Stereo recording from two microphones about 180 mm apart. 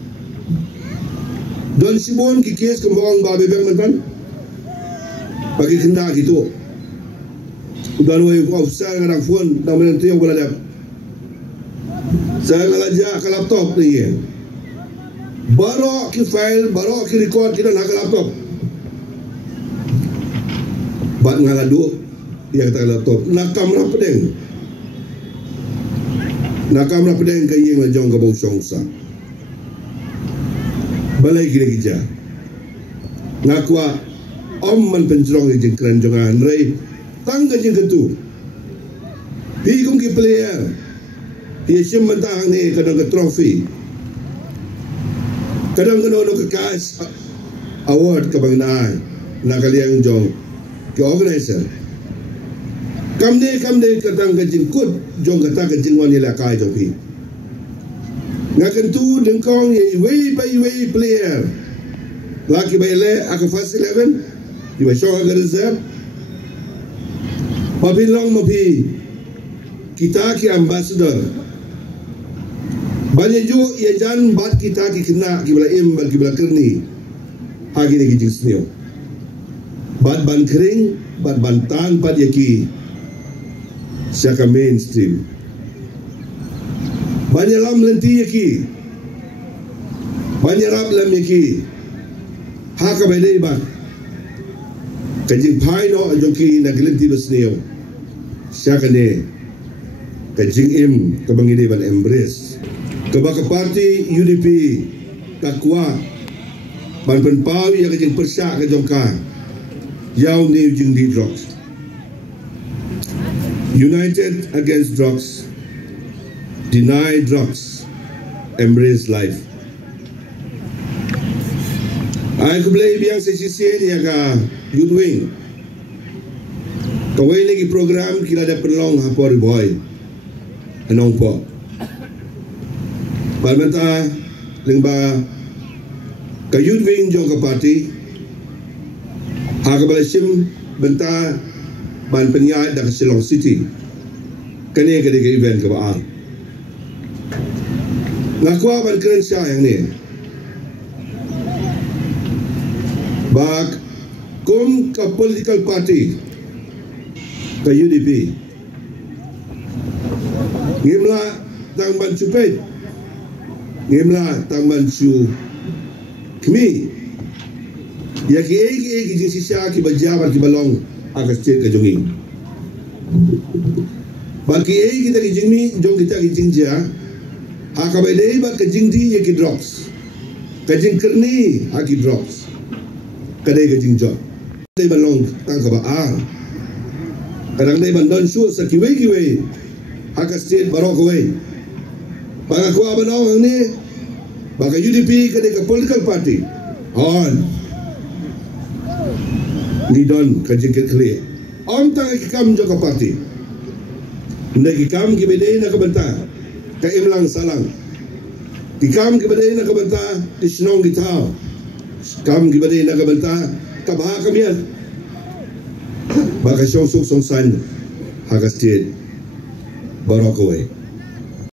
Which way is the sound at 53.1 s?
75° right (ahead or behind).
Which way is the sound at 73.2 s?
75° right (ahead or behind).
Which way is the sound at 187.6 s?
80° right.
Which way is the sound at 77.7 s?
75° right (ahead or behind).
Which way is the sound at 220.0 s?
75° right (ahead or behind).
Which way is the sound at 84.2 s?
75° right (ahead or behind).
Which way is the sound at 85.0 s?
90° right.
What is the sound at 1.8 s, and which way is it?
A man's voice, 75° right (ahead or behind).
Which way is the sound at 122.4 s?
70° right (ahead or behind).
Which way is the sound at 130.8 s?
65° right (ahead or behind).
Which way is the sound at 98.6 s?
75° right (ahead or behind).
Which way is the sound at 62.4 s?
75° right (ahead or behind).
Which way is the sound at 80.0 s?
75° right (ahead or behind).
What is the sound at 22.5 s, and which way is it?
A man's voice, 75° right (ahead or behind).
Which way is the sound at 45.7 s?
75° right (ahead or behind).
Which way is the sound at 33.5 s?
75° right (ahead or behind).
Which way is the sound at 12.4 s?
75° right (ahead or behind).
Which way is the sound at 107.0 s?
65° right (ahead or behind).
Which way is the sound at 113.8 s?
65° right (ahead or behind).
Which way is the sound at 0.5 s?
40° right (ahead or behind).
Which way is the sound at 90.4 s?
75° right (ahead or behind).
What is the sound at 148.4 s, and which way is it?
Speech, 75° right (ahead or behind).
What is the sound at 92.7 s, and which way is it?
A man's voice, 75° right (ahead or behind).